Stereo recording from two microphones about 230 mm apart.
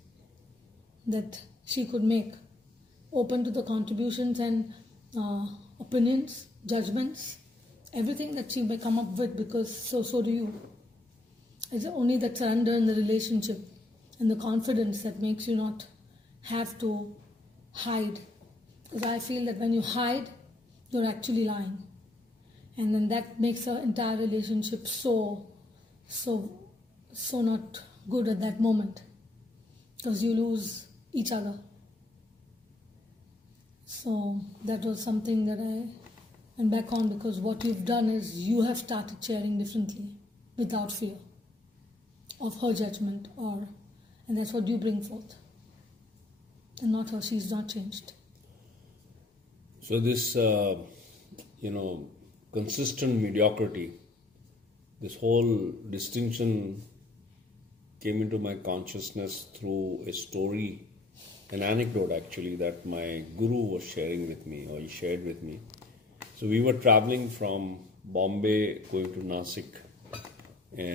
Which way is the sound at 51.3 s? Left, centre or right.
Right.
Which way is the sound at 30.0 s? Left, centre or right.
Right.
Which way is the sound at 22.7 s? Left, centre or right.
Right.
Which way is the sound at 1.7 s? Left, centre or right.
Right.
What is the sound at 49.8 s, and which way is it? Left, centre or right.
Speech, right.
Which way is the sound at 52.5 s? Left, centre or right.
Right.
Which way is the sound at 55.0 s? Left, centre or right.
Right.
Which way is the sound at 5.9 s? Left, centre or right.
Right.